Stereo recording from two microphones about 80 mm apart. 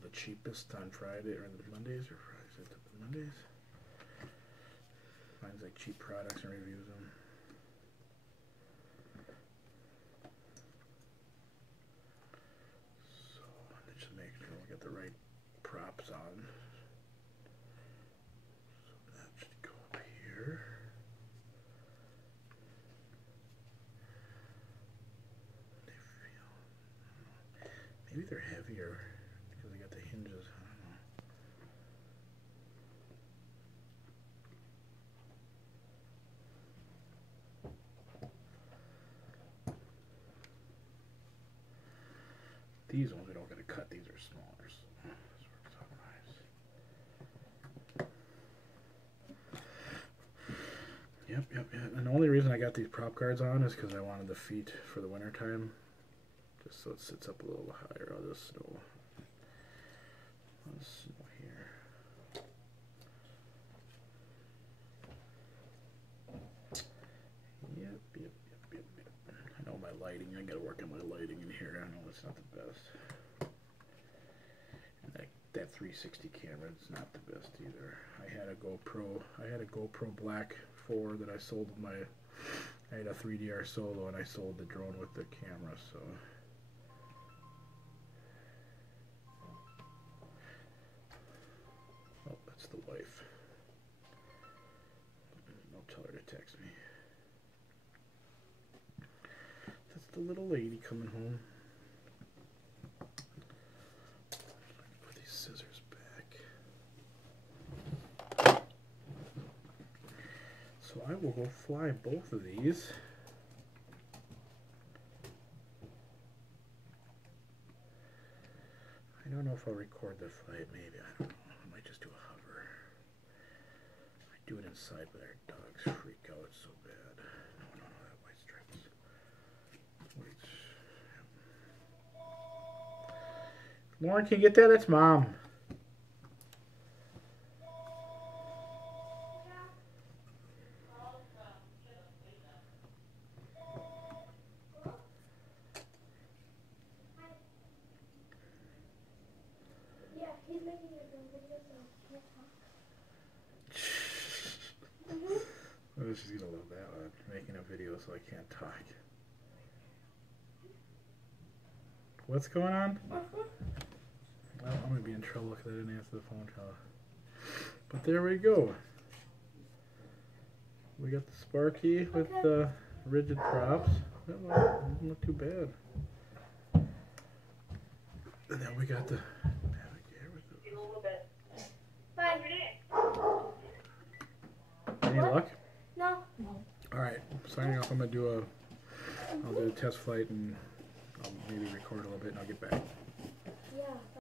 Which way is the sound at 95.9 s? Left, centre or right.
Centre.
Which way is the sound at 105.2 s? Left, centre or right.
Centre.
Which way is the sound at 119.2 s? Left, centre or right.
Centre.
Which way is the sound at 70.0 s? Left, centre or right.
Centre.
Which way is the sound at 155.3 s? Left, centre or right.
Centre.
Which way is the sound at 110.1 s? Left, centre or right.
Centre.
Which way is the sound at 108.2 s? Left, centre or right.
Centre.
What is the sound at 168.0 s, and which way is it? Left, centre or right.
Speech, centre.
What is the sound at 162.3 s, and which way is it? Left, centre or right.
Speech, centre.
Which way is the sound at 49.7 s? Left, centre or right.
Centre.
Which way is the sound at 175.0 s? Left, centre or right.
Centre.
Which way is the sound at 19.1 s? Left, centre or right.
Centre.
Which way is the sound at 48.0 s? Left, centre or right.
Centre.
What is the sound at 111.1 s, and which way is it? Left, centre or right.
Speech, centre.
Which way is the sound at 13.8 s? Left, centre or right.
Centre.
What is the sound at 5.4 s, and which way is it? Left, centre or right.
Speech, centre.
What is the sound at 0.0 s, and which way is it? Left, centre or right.
Speech, centre.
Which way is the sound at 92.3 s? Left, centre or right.
Centre.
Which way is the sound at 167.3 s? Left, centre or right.
Centre.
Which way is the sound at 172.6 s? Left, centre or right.
Centre.